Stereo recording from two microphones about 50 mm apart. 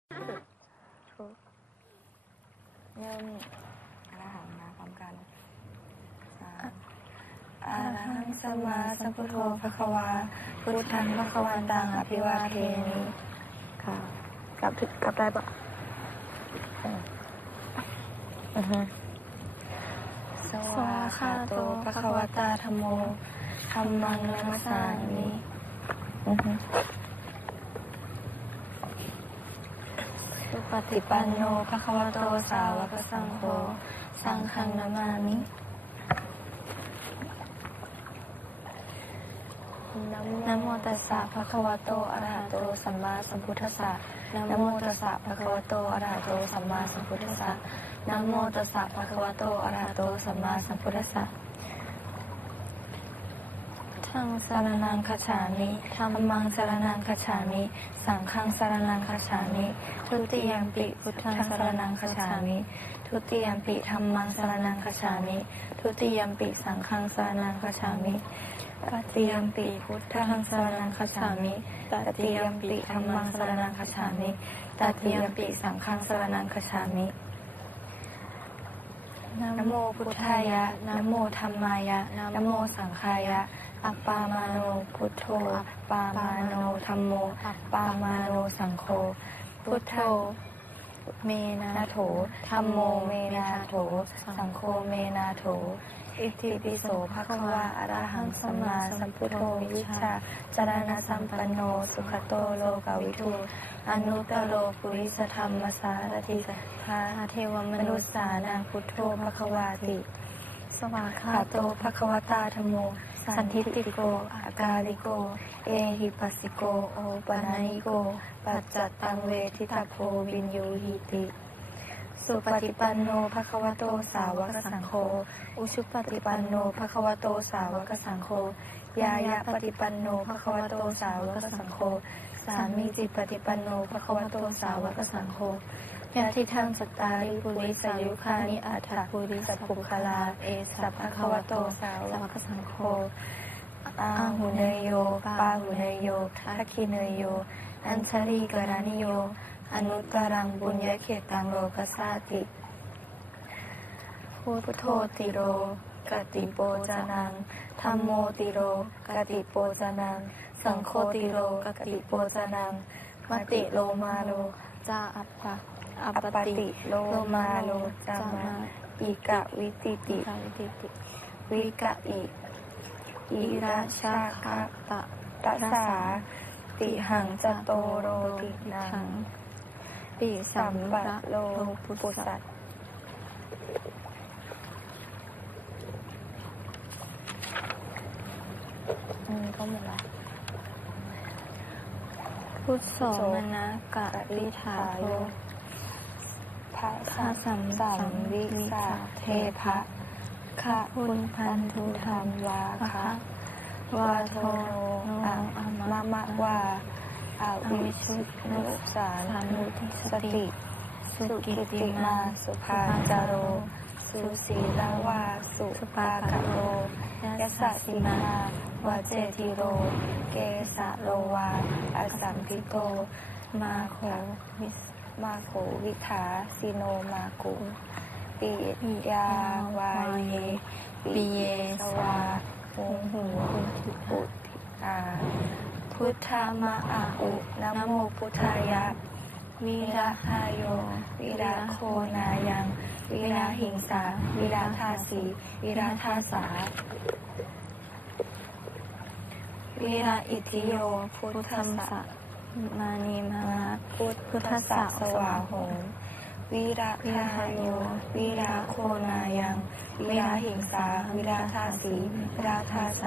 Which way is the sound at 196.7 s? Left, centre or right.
Left.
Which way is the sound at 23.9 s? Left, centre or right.
Left.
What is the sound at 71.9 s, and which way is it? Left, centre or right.
A woman's voice, left.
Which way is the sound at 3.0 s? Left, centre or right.
Left.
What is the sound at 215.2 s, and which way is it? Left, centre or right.
Speech, left.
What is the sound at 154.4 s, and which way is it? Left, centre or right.
A woman's voice, left.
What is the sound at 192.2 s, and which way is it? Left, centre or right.
A woman's voice, left.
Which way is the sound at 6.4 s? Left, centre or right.
Left.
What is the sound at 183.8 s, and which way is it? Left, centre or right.
Boat, left.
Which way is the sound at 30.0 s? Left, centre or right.
Left.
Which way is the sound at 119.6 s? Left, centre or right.
Left.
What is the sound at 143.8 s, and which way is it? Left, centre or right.
A woman's voice, left.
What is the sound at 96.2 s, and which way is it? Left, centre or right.
A woman's voice, left.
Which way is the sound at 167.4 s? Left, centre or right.
Left.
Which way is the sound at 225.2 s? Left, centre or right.
Left.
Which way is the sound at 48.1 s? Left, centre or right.
Left.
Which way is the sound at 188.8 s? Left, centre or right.
Left.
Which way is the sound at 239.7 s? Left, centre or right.
Left.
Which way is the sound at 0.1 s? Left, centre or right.
Left.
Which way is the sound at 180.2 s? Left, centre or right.
Left.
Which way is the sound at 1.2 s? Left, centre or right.
Left.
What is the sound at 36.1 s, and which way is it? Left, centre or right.
Insect, left.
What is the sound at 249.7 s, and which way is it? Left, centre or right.
A woman's voice, left.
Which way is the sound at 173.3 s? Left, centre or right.
Left.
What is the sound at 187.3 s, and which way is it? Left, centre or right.
Boat, left.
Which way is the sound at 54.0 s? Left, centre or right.
Left.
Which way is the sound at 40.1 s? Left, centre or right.
Left.